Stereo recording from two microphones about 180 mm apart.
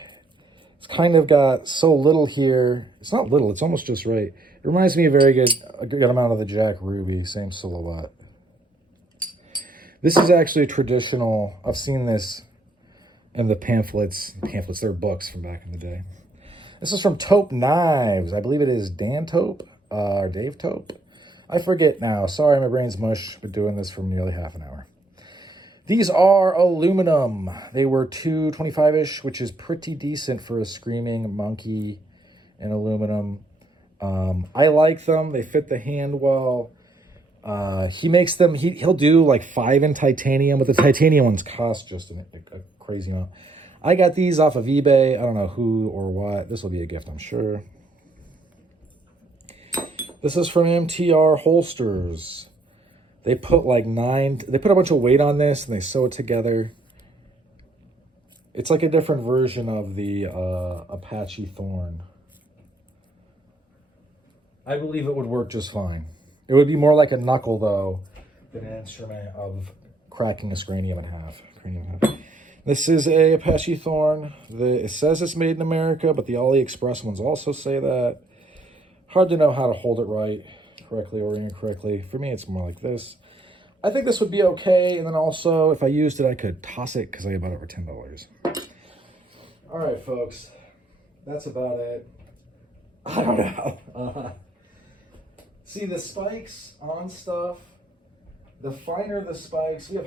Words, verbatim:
It's kind of got so little here. It's not little, it's almost just right. It reminds me a very good, a good amount of the Jack Ruby, same silhouette. This is actually a traditional, I've seen this in the pamphlets, pamphlets, they're books from back in the day. This is from Tope Knives. I believe it is Dan Tope, uh, or Dave Tope. I forget now. Sorry, my brain's mush. Been doing this for nearly half an hour. These are aluminum. They were two twenty-five-ish, which is pretty decent for a Screaming Monkey in aluminum. Um, I like them. They fit the hand well. Uh, he makes them, he, he'll do like five in titanium, but the titanium ones cost just a, a crazy amount. I got these off of eBay. I don't know who or what. This will be a gift, I'm sure. This is from M T R Holsters. They put like nine, they put a bunch of weight on this and they sew it together. It's like a different version of the uh, Apache Thorn. I believe it would work just fine. It would be more like a knuckle though than an instrument of cracking a scranium in half. Cranium in half. This is a Apache Thorn. The, it says it's made in America, but the AliExpress ones also say that. Hard to know how to hold it right, correctly or incorrectly. For me, it's more like this. I think this would be okay. And then also, if I used it, I could toss it because I bought it for ten dollars. All right, folks. That's about it. I don't know. Uh, see, the spikes on stuff, the finer the spikes, we have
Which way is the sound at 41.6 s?
25° right (ahead or behind).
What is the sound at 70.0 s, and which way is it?
Speech, 25° right (ahead or behind).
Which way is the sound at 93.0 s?
40° right (ahead or behind).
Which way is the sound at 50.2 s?
35° right (ahead or behind).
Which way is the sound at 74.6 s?
40° right (ahead or behind).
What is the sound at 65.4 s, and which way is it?
Speech, 20° right (ahead or behind).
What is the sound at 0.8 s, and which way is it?
Speech, 25° right (ahead or behind).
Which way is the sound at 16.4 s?
30° right (ahead or behind).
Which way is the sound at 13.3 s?
40° right (ahead or behind).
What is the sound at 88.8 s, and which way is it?
Rub, 30° right (ahead or behind).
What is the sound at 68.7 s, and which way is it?
Speech, 10° left (ahead or behind).